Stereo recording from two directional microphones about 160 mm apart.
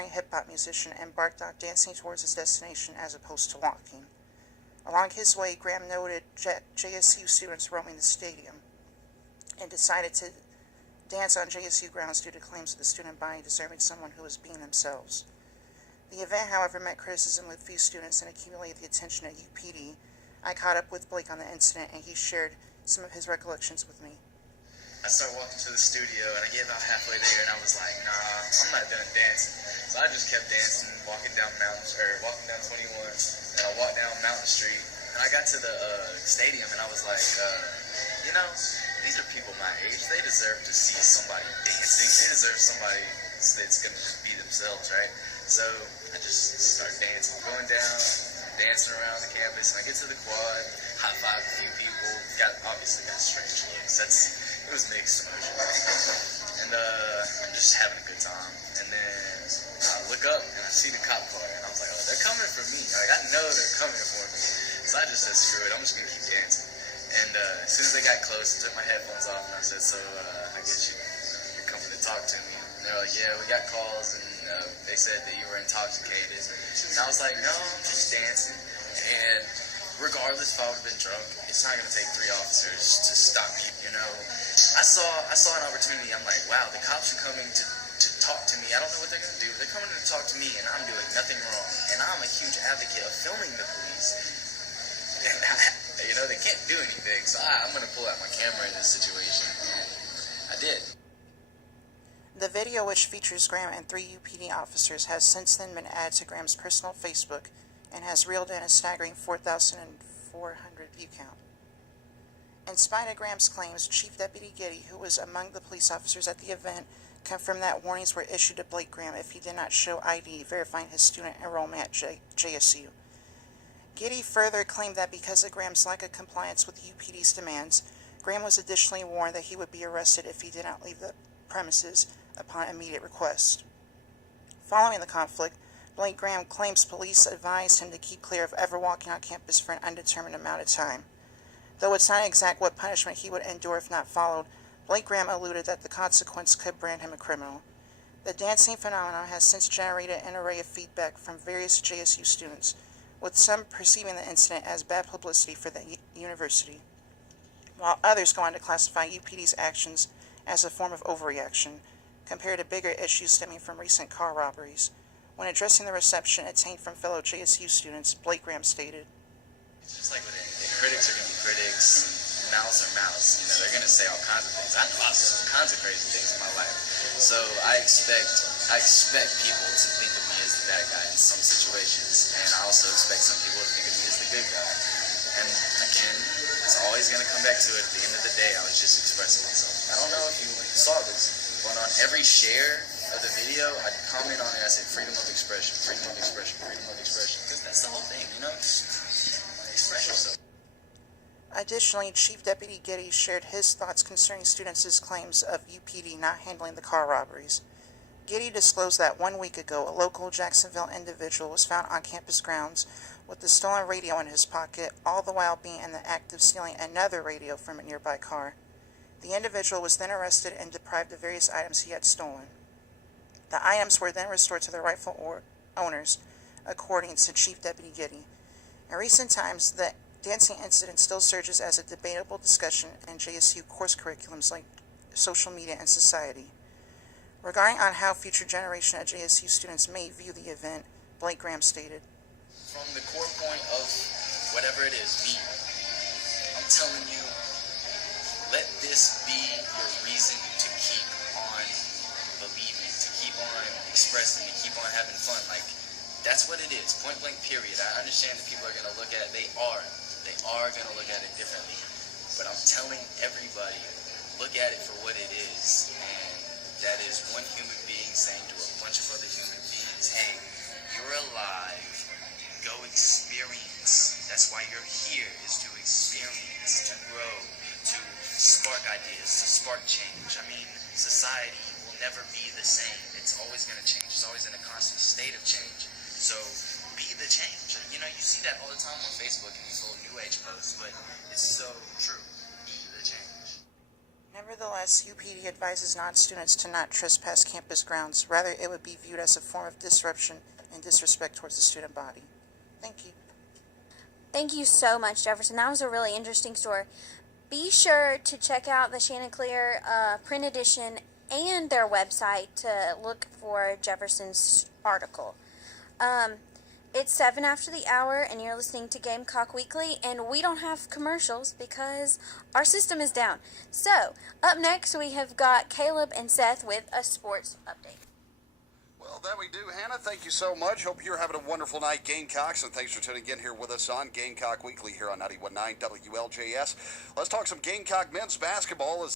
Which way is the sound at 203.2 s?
20° left (ahead or behind).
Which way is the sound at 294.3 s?
15° left (ahead or behind).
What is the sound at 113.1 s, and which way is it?
Speech, 25° left (ahead or behind).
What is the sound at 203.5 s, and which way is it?
A woman's voice, 20° left (ahead or behind).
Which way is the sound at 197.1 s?
20° left (ahead or behind).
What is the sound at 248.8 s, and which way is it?
Music, 40° left (ahead or behind).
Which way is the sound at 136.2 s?
20° left (ahead or behind).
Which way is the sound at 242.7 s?
40° left (ahead or behind).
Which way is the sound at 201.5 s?
25° left (ahead or behind).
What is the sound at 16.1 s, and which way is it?
A woman's voice, 20° left (ahead or behind).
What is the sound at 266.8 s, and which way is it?
Speech, 35° left (ahead or behind).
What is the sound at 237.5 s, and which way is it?
Speech, 20° left (ahead or behind).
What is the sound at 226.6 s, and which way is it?
A woman's voice, 20° left (ahead or behind).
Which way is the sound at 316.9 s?
20° left (ahead or behind).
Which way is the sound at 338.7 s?
5° right (ahead or behind).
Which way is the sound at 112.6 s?
30° left (ahead or behind).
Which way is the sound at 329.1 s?
10° right (ahead or behind).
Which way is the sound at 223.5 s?
20° left (ahead or behind).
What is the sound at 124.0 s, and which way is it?
Speech, 25° left (ahead or behind).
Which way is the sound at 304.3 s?
20° left (ahead or behind).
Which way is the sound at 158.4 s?
25° left (ahead or behind).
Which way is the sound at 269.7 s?
40° left (ahead or behind).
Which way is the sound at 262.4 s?
40° left (ahead or behind).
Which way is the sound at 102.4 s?
25° left (ahead or behind).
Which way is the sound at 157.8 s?
25° left (ahead or behind).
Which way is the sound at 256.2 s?
40° left (ahead or behind).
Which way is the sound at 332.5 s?
10° right (ahead or behind).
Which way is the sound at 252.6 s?
40° left (ahead or behind).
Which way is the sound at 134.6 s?
25° left (ahead or behind).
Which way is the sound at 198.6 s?
15° left (ahead or behind).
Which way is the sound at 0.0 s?
20° left (ahead or behind).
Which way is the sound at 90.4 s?
20° left (ahead or behind).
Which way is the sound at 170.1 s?
25° left (ahead or behind).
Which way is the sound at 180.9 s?
25° left (ahead or behind).